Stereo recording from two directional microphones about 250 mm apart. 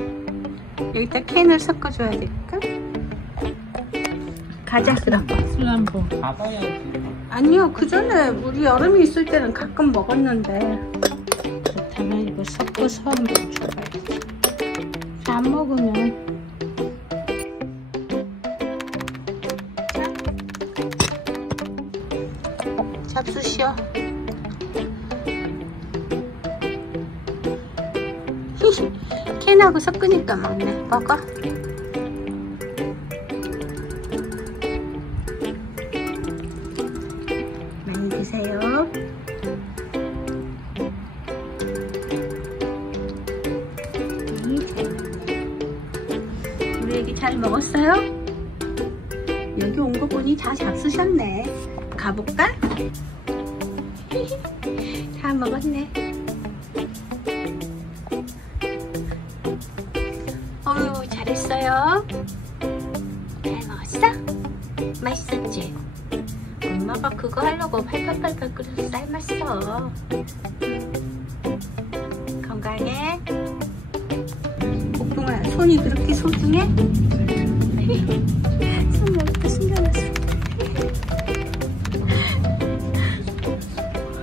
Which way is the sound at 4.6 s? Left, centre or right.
Centre.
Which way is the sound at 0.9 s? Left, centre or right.
Centre.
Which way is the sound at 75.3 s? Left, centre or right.
Centre.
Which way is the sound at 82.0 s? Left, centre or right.
Centre.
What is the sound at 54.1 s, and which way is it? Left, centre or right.
Music, centre.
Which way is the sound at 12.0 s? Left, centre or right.
Centre.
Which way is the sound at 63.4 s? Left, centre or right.
Centre.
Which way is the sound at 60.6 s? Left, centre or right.
Centre.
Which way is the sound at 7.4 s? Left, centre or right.
Centre.